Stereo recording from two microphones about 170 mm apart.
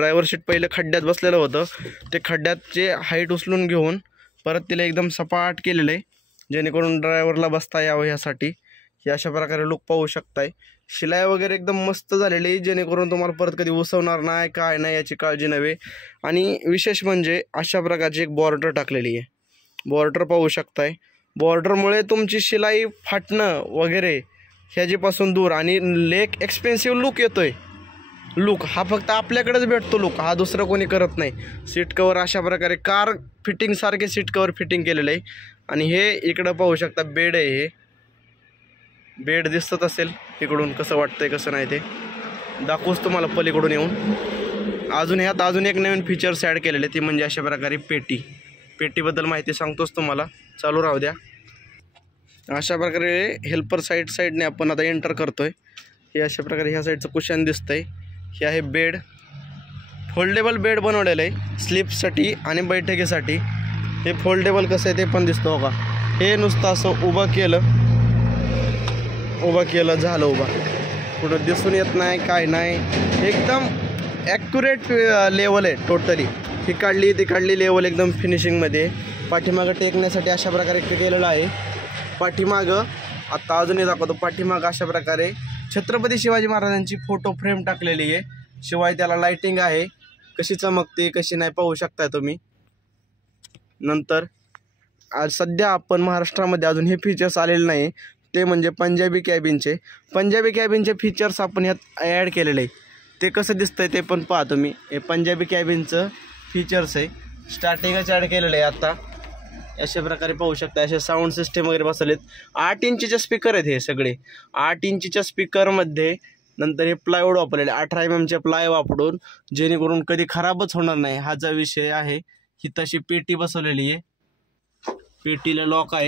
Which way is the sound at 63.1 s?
5° right (ahead or behind).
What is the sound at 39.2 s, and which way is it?
Speech, 5° right (ahead or behind).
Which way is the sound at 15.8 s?
5° right (ahead or behind).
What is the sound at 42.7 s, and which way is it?
Speech, 5° right (ahead or behind).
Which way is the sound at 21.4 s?
10° right (ahead or behind).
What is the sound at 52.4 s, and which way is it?
Speech, 5° left (ahead or behind).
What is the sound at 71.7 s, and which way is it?
Speech, 5° right (ahead or behind).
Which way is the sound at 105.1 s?
10° right (ahead or behind).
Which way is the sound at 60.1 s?
Centre (ahead or behind).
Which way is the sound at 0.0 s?
10° right (ahead or behind).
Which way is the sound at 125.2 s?
30° right (ahead or behind).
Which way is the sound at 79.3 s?
25° right (ahead or behind).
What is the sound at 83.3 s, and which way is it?
Speech, 10° right (ahead or behind).